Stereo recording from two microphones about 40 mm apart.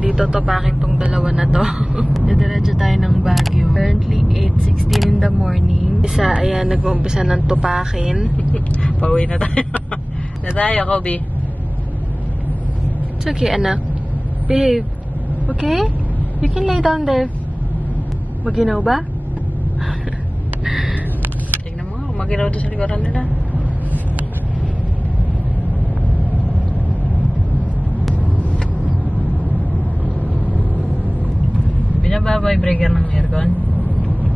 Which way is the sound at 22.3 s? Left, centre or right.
Left.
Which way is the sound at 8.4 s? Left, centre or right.
Left.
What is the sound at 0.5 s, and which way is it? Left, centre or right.
Speech, centre.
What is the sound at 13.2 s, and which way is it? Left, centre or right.
Speech, centre.